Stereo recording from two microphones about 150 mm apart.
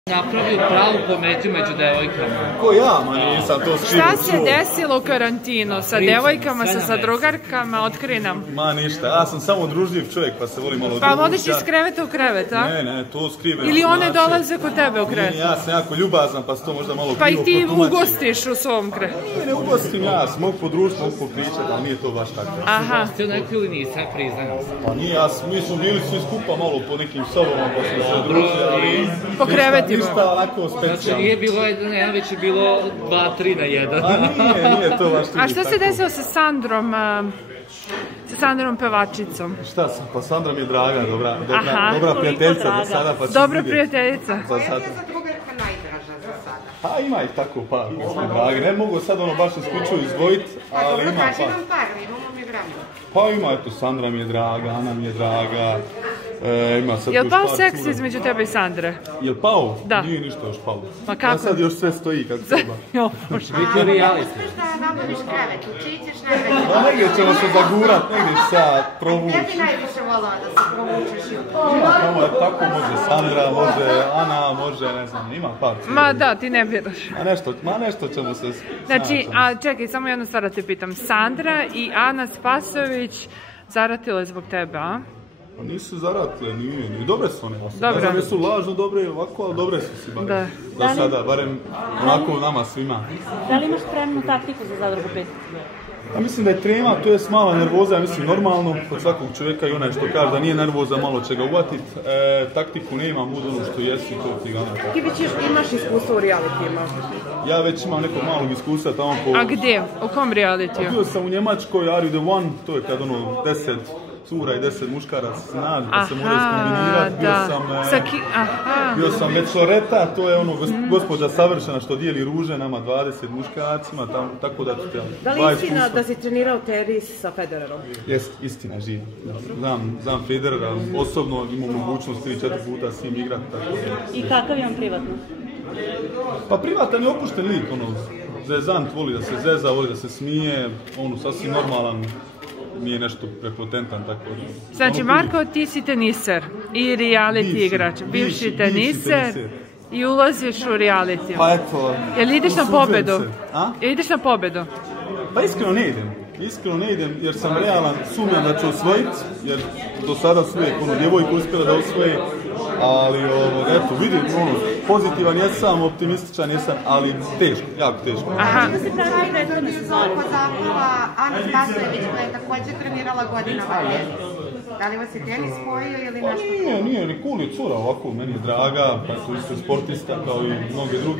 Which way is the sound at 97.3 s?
25° right (ahead or behind).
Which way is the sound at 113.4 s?
15° right (ahead or behind).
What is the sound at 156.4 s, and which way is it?
A man's voice, 25° right (ahead or behind).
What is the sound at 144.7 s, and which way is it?
A woman's voice, 5° right (ahead or behind).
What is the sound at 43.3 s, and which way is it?
Speech, 10° right (ahead or behind).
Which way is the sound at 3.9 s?
5° right (ahead or behind).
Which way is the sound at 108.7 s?
15° right (ahead or behind).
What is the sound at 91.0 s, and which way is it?
A man's voice, 30° right (ahead or behind).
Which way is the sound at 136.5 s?
35° right (ahead or behind).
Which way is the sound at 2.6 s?
30° right (ahead or behind).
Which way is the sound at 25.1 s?
30° right (ahead or behind).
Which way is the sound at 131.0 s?
15° right (ahead or behind).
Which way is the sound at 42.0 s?
25° right (ahead or behind).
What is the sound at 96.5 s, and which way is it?
Speech, 45° right (ahead or behind).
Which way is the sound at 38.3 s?
10° right (ahead or behind).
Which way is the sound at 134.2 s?
65° right (ahead or behind).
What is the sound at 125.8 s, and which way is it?
Speech, 55° left (ahead or behind).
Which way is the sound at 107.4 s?
30° right (ahead or behind).